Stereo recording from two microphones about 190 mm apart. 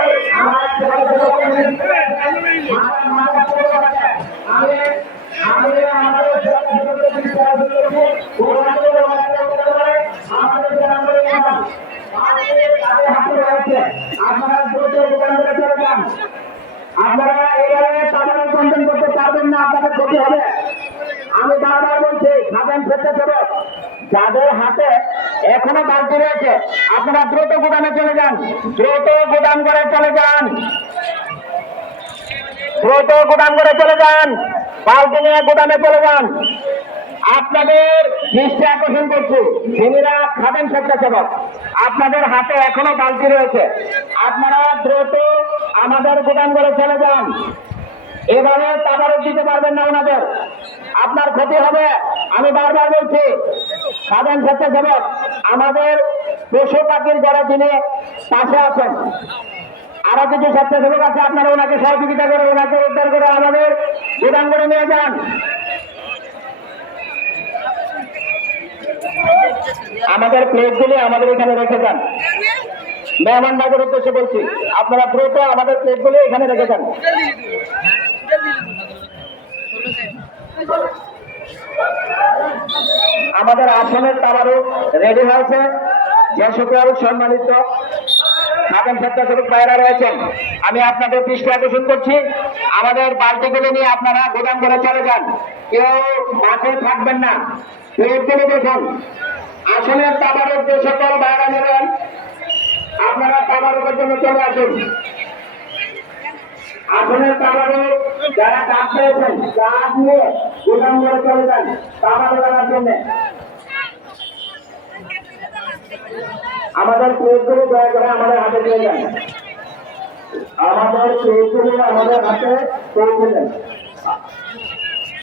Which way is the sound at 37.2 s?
35° right (ahead or behind).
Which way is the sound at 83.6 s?
45° left (ahead or behind).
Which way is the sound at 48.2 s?
40° right (ahead or behind).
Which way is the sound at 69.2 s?
50° right (ahead or behind).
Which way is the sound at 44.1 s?
30° right (ahead or behind).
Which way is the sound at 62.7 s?
45° right (ahead or behind).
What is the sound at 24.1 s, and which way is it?
Speech, 40° left (ahead or behind).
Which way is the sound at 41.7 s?
15° right (ahead or behind).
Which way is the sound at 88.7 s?
65° left (ahead or behind).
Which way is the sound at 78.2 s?
40° left (ahead or behind).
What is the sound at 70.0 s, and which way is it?
A man's voice, 35° right (ahead or behind).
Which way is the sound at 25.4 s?
55° left (ahead or behind).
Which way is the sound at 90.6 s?
40° left (ahead or behind).